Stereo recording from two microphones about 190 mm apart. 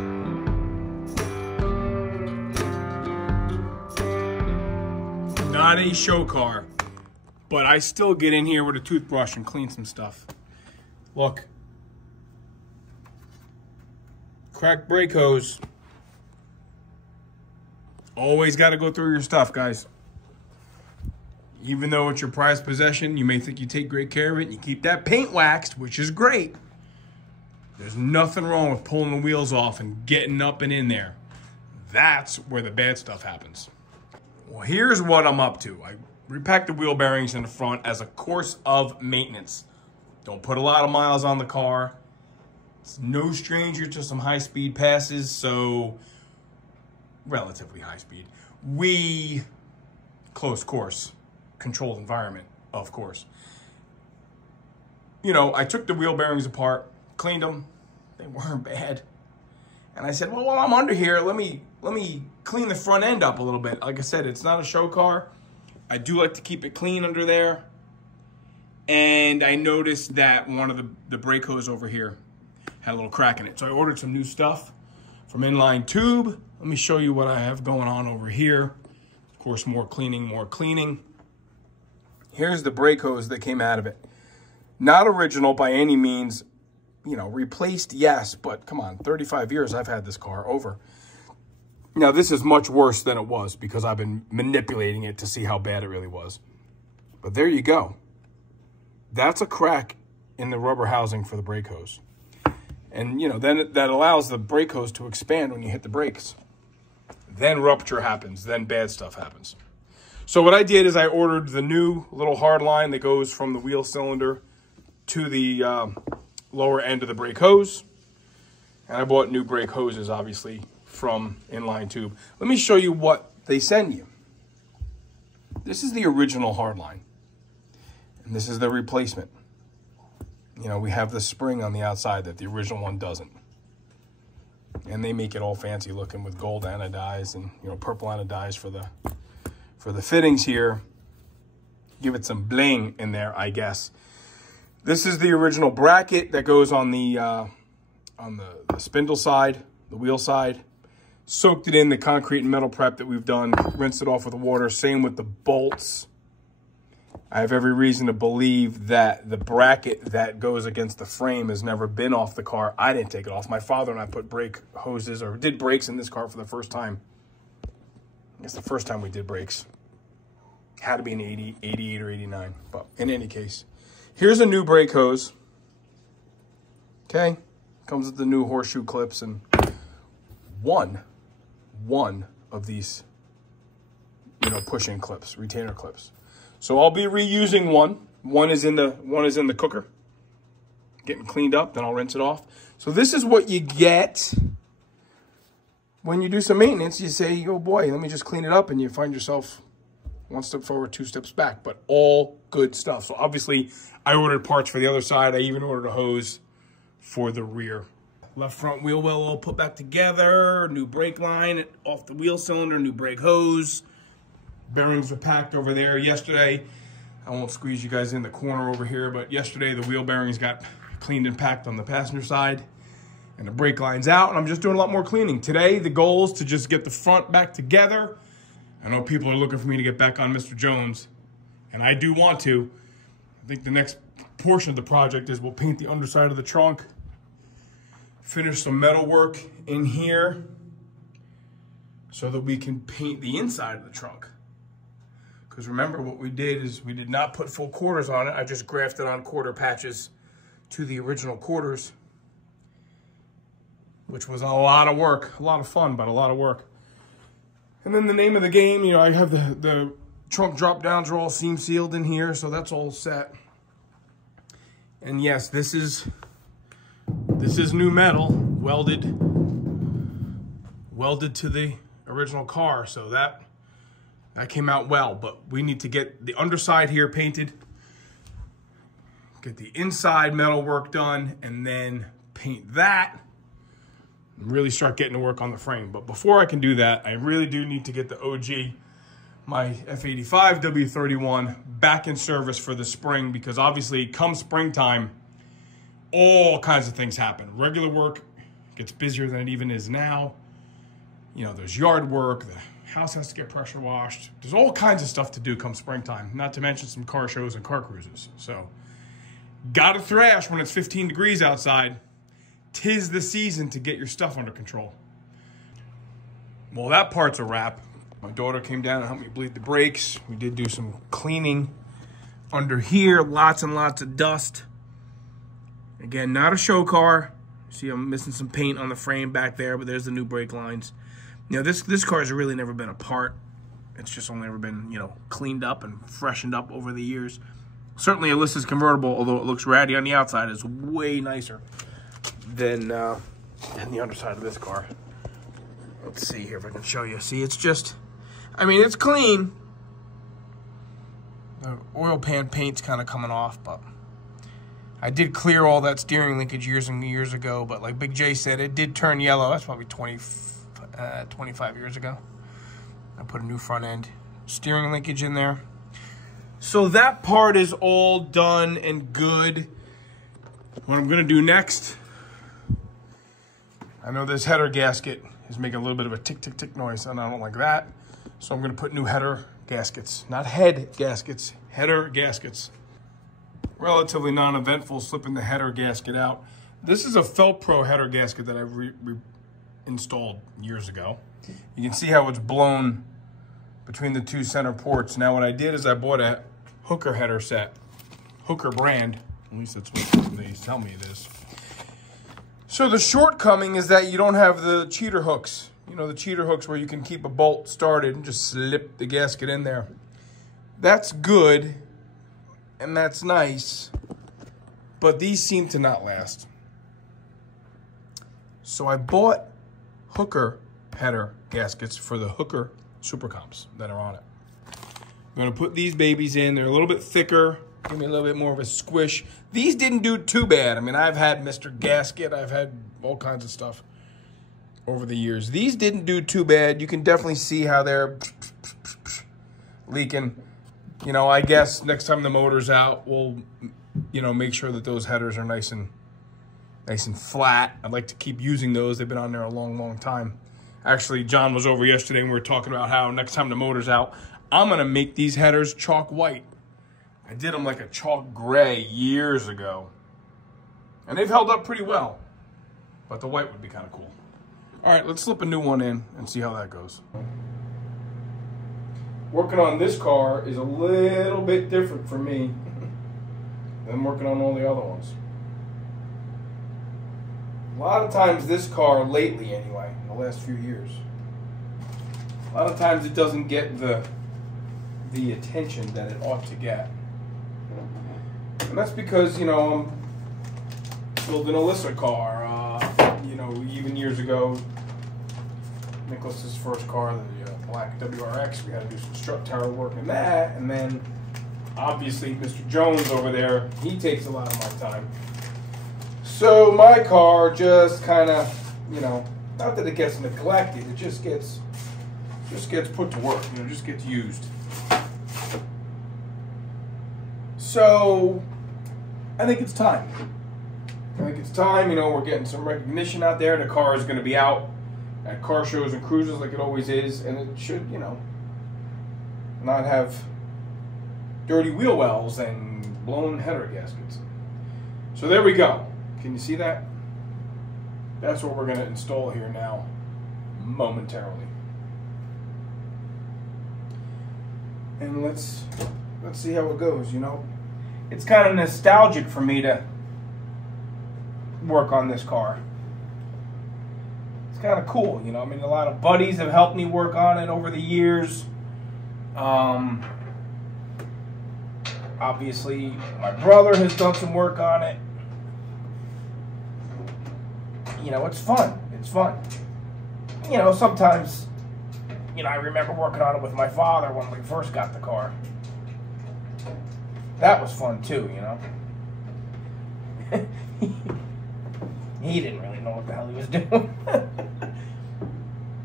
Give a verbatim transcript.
Not a show car, but I still get in here with a toothbrush and clean some stuff. Look. Cracked brake hose. Always got to go through your stuff, guys. Even though it's your prized possession, you may think you take great care of it. You keep that paint waxed, which is great. There's nothing wrong with pulling the wheels off and getting up and in there. That's where the bad stuff happens. Well, here's what I'm up to. I repacked the wheel bearings in the front as a course of maintenance. Don't put a lot of miles on the car. It's no stranger to some high-speed passes, so relatively high speed. We, closed course, controlled environment, of course. You know, I took the wheel bearings apart, cleaned them. They weren't bad. And I said, well, while I'm under here, let me let me clean the front end up a little bit. Like I said, it's not a show car. I do like to keep it clean under there. And I noticed that one of the, the brake hose over here had a little crack in it. So I ordered some new stuff from Inline Tube. Let me show you what I have going on over here. Of course, more cleaning, more cleaning. Here's the brake hose that came out of it. Not original by any means. You know, replaced, yes, but come on, thirty-five years I've had this car over. Now, this is much worse than it was because I've been manipulating it to see how bad it really was. But there you go. That's a crack in the rubber housing for the brake hose. And, you know, then it, that allows the brake hose to expand when you hit the brakes. Then rupture happens. Then bad stuff happens. So what I did is I ordered the new little hard line that goes from the wheel cylinder to the um, lower end of the brake hose. And I bought new brake hoses, obviously, from Inline Tube. Let me show you what they send you. This is the original hard line. And this is the replacement. You know, we have the spring on the outside that the original one doesn't. And they make it all fancy looking with gold anodized and, you know, purple anodized for the for the fittings here. Give it some bling in there, I guess. This is the original bracket that goes on the uh, on the, the spindle side, the wheel side. Soaked it in the concrete and metal prep that we've done. Rinsed it off with the water. Same with the bolts. I have every reason to believe that the bracket that goes against the frame has never been off the car. I didn't take it off. My father and I put brake hoses, or did brakes in this car for the first time. I guess the first time we did brakes. Had to be in eighty, eighty-eight or eighty-nine. But in any case, here's a new brake hose. Okay. Comes with the new horseshoe clips, and one, one of these, you know, push-in clips, retainer clips. So I'll be reusing one. One is in the one is in the cooker, getting cleaned up. Then I'll rinse it off. So this is what you get when you do some maintenance. You say, "Oh boy, let me just clean it up," and you find yourself one step forward, two steps back. But all good stuff. So obviously, I ordered parts for the other side. I even ordered a hose for the rear. Left front wheel well all put back together. New brake line off the wheel cylinder. New brake hose. Bearings were packed over there yesterday. I won't squeeze you guys in the corner over here, but yesterday the wheel bearings got cleaned and packed on the passenger side, and the brake line's out, and I'm just doing a lot more cleaning. Today, the goal is to just get the front back together. I know people are looking for me to get back on Mister Jones, and I do want to. I think the next portion of the project is we'll paint the underside of the trunk, finish some metal work in here so that we can paint the inside of the trunk. Because remember, what we did is we did not put full quarters on it. I just grafted on quarter patches to the original quarters, which was a lot of work. A lot of fun, but a lot of work. And then the name of the game, you know, I have the, the trunk drop downs are all seam sealed in here, so that's all set. And yes, this is this is new metal, welded, welded to the original car, so that That came out well, but we need to get the underside here painted, get the inside metal work done, and then paint that and really start getting to work on the frame. But before I can do that, I really do need to get the O G, my F eighty-five W thirty-one, back in service for the spring, because obviously come springtime, all kinds of things happen. Regular work gets busier than it even is now. You know, there's yard work, the house has to get pressure washed. There's all kinds of stuff to do come springtime, not to mention some car shows and car cruises. So, gotta thrash when it's fifteen degrees outside. 'Tis the season to get your stuff under control. Well, that part's a wrap. My daughter came down and helped me bleed the brakes. We did do some cleaning under here, lots and lots of dust. Again, not a show car. See, I'm missing some paint on the frame back there, but there's the new brake lines. You know, this, this car's really never been apart. It's just only ever been, you know, cleaned up and freshened up over the years. Certainly Alyssa's convertible, although it looks ratty on the outside, is way nicer than, uh, than the underside of this car. Let's see here if I can show you. See, it's just, I mean, it's clean. The oil pan paint's kind of coming off, but I did clear all that steering linkage years and years ago, but like Big J said, it did turn yellow. That's probably twenty, uh, twenty-five years ago. I put a new front end steering linkage in there. So that part is all done and good. What I'm going to do next, I know this header gasket is making a little bit of a tick, tick, tick noise, and I don't like that. So I'm going to put new header gaskets, not head gaskets, header gaskets. Relatively non-eventful, slipping the header gasket out. This is a Felpro header gasket that I re re installed years ago. You can see how it's blown between the two center ports. Now what I did is I bought a Hooker header set, Hooker brand, at least that's what they tell me it is. So the shortcoming is that you don't have the cheater hooks. You know, the cheater hooks where you can keep a bolt started and just slip the gasket in there. That's good. And that's nice, but these seem to not last. So I bought Hooker header gaskets for the Hooker Super Comps that are on it. I'm gonna put these babies in. They're a little bit thicker, give me a little bit more of a squish. These didn't do too bad. I mean, I've had Mister Gasket, I've had all kinds of stuff over the years. These didn't do too bad. You can definitely see how they're leaking. You know, I guess next time the motor's out, we'll, you know, make sure that those headers are nice and nice and flat. I'd like to keep using those. They've been on there a long, long time. Actually, John was over yesterday and we were talking about how next time the motor's out, I'm going to make these headers chalk white. I did them like a chalk gray years ago. And they've held up pretty well. But the white would be kind of cool. All right, let's slip a new one in and see how that goes. Working on this car is a little bit different for me than working on all the other ones. A lot of times this car, lately anyway, in the last few years, a lot of times it doesn't get the, the attention that it ought to get. And that's because, you know, I'm building a Alyssa car. Uh, you know, even years ago, Nicholas's first car, the uh, black W R X, we had to do some strut tower work in that, and then obviously Mister Jones over there, he takes a lot of my time. So my car just kind of, you know, not that it gets neglected, it just gets, just gets put to work, you know, just gets used. So I think it's time. I think it's time, you know, we're getting some recognition out there. The car is going to be out at car shows and cruises like it always is, and it should, you know, not have dirty wheel wells and blown header gaskets. So there we go. Can you see that? That's what we're going to install here now, momentarily. And let's let's see how it goes, you know. It's kind of nostalgic for me to work on this car. It's kind of cool, you know. I mean, a lot of buddies have helped me work on it over the years. Um, obviously, my brother has done some work on it. You know, it's fun. It's fun. You know, sometimes, you know, I remember working on it with my father when we first got the car. That was fun too, you know. He didn't really know what the hell he was doing.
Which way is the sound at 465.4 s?
20° left (ahead or behind).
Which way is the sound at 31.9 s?
20° left (ahead or behind).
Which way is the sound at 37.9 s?
20° left (ahead or behind).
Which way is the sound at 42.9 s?
20° left (ahead or behind).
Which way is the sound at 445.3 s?
20° left (ahead or behind).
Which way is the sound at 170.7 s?
15° left (ahead or behind).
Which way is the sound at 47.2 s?
20° left (ahead or behind).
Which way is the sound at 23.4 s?
20° left (ahead or behind).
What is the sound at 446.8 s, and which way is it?
Speech, 20° left (ahead or behind).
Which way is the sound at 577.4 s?
Centre (ahead or behind).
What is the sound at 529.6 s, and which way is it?
A man's voice, centre (ahead or behind).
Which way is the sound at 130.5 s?
5° left (ahead or behind).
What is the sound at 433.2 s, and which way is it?
A man's voice, 30° left (ahead or behind).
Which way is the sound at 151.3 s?
20° left (ahead or behind).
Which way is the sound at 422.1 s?
20° left (ahead or behind).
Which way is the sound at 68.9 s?
35° left (ahead or behind).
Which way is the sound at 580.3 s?
Centre (ahead or behind).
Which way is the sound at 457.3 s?
Centre (ahead or behind).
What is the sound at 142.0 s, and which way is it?
Speech, 5° left (ahead or behind).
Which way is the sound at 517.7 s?
5° left (ahead or behind).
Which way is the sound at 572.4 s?
5° left (ahead or behind).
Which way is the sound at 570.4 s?
5° left (ahead or behind).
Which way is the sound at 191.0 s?
10° left (ahead or behind).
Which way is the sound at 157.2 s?
5° left (ahead or behind).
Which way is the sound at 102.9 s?
10° left (ahead or behind).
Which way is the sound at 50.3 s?
20° left (ahead or behind).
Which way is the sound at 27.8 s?
15° left (ahead or behind).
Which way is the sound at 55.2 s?
15° left (ahead or behind).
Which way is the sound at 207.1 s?
5° left (ahead or behind).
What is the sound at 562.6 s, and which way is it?
A man's voice, 5° left (ahead or behind).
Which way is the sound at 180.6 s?
15° left (ahead or behind).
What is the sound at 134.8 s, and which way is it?
Speech, 5° left (ahead or behind).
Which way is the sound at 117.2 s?
5° left (ahead or behind).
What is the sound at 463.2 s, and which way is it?
Speech, 20° left (ahead or behind).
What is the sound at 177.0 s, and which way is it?
Speech, 20° left (ahead or behind).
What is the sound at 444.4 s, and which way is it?
Speech, 25° left (ahead or behind).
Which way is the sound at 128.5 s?
5° left (ahead or behind).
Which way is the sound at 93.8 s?
15° left (ahead or behind).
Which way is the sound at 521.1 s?
Centre (ahead or behind).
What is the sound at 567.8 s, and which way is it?
Speech, 5° left (ahead or behind).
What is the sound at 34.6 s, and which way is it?
A man's voice, 10° left (ahead or behind).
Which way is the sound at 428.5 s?
30° left (ahead or behind).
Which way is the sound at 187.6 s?
25° left (ahead or behind).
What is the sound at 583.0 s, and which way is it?
A man's voice, 5° left (ahead or behind).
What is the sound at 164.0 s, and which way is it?
Speech, centre (ahead or behind).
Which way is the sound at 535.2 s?
Centre (ahead or behind).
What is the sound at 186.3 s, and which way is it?
Speech, 20° left (ahead or behind).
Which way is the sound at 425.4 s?
35° left (ahead or behind).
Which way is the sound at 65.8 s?
35° left (ahead or behind).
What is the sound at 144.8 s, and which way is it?
Speech, 10° left (ahead or behind).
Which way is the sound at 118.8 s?
Centre (ahead or behind).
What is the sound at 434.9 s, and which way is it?
Speech, 30° left (ahead or behind).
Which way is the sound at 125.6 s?
5° left (ahead or behind).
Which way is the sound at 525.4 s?
Centre (ahead or behind).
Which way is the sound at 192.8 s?
10° left (ahead or behind).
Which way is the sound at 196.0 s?
15° left (ahead or behind).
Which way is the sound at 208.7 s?
30° left (ahead or behind).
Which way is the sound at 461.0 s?
Centre (ahead or behind).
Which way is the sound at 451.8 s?
35° left (ahead or behind).